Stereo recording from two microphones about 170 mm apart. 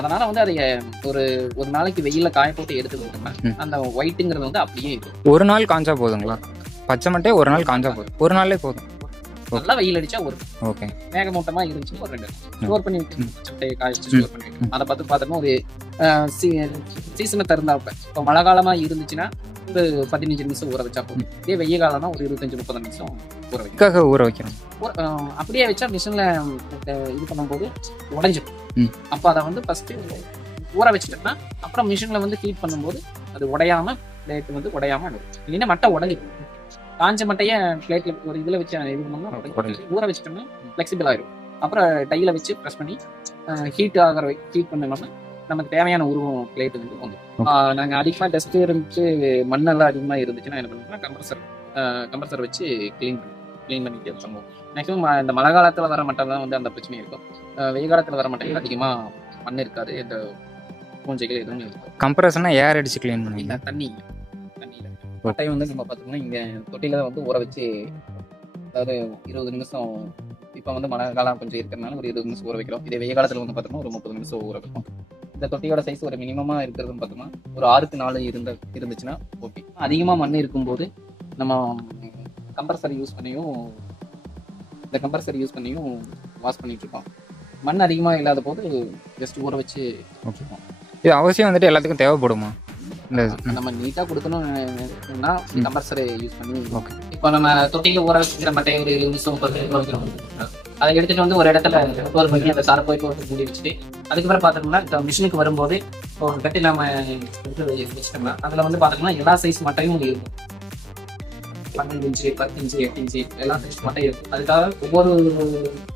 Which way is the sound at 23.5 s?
Centre (ahead or behind).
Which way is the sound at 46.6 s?
Centre (ahead or behind).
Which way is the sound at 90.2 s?
5° right (ahead or behind).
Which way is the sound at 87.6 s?
20° left (ahead or behind).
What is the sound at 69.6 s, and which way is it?
A man's voice, 10° left (ahead or behind).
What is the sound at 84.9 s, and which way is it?
Speech, 30° left (ahead or behind).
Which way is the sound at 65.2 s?
15° left (ahead or behind).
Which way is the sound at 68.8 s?
10° left (ahead or behind).